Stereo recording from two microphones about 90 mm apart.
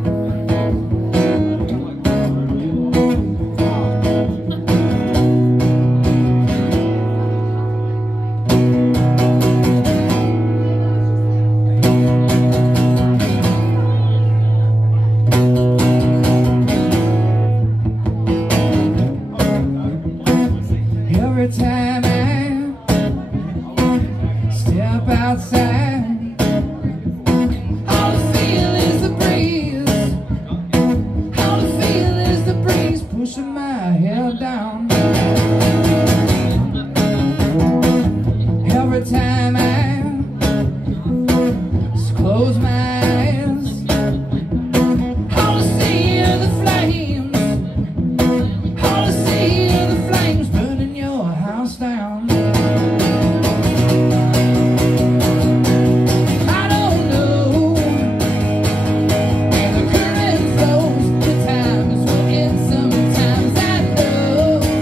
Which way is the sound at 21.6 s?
15° left (ahead or behind).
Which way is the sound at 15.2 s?
15° left (ahead or behind).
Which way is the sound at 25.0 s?
15° left (ahead or behind).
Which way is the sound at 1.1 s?
10° left (ahead or behind).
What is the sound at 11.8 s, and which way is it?
Music, 15° left (ahead or behind).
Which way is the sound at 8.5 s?
10° left (ahead or behind).